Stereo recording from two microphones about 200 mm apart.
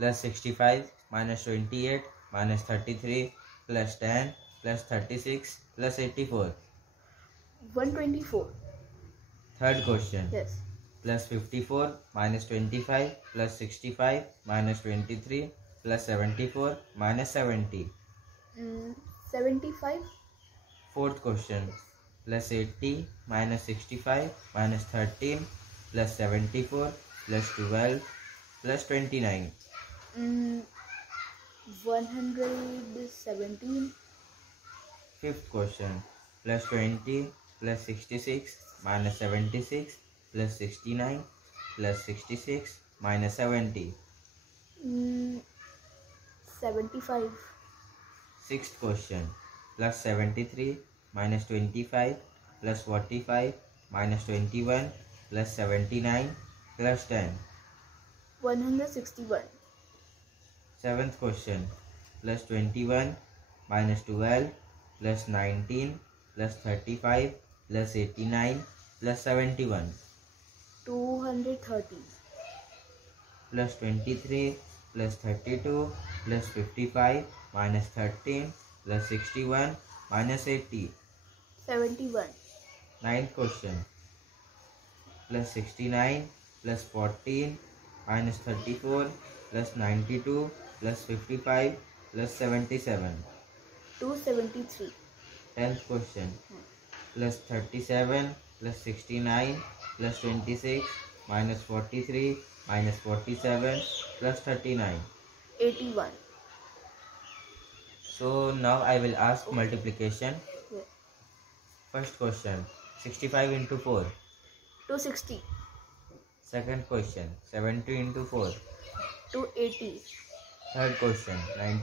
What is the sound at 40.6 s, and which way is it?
Speech, 35° right (ahead or behind).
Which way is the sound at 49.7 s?
35° right (ahead or behind).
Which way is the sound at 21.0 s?
35° right (ahead or behind).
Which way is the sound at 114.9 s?
Centre (ahead or behind).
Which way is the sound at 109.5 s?
45° right (ahead or behind).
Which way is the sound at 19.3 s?
Centre (ahead or behind).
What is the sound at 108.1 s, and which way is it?
Speech, 40° right (ahead or behind).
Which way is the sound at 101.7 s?
40° right (ahead or behind).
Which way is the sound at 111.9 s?
40° right (ahead or behind).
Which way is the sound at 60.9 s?
30° right (ahead or behind).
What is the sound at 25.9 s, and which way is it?
Speech, 35° right (ahead or behind).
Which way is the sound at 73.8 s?
40° right (ahead or behind).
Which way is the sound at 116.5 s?
45° right (ahead or behind).